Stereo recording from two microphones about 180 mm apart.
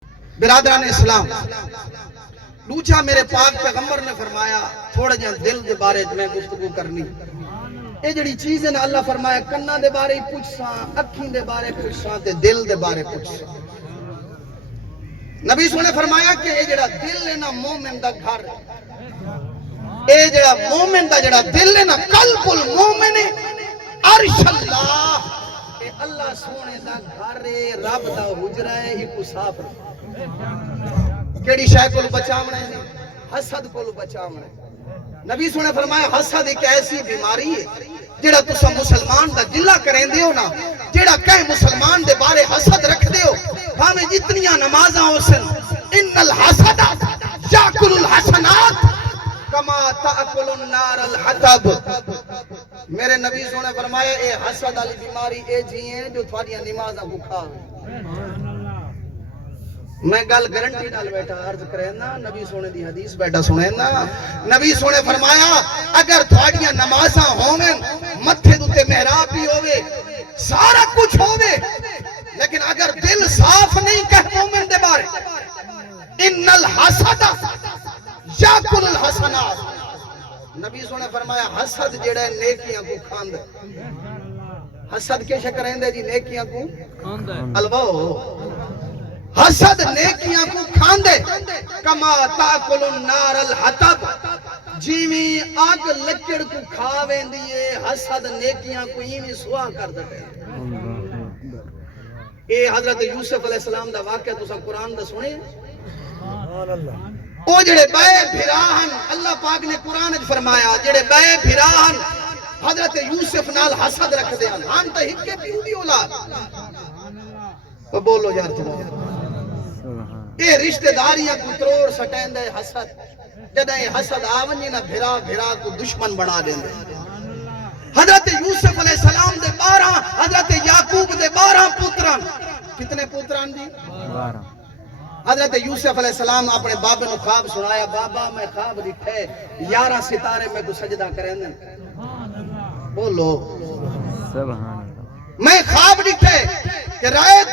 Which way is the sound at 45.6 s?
50° left (ahead or behind).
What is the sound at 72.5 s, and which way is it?
A man's voice, 45° left (ahead or behind).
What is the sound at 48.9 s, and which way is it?
Snicker, 50° left (ahead or behind).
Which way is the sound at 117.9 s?
50° left (ahead or behind).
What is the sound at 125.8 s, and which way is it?
Speech, 45° left (ahead or behind).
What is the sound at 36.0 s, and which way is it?
A man's voice, 45° left (ahead or behind).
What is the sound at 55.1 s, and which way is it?
Speech, 5° left (ahead or behind).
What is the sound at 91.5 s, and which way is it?
A man's voice, 50° left (ahead or behind).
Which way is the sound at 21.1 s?
50° left (ahead or behind).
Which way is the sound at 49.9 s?
20° left (ahead or behind).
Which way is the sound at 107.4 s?
50° left (ahead or behind).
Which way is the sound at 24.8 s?
50° left (ahead or behind).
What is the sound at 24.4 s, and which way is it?
A man's voice, 50° left (ahead or behind).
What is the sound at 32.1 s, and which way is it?
A man's voice, 50° left (ahead or behind).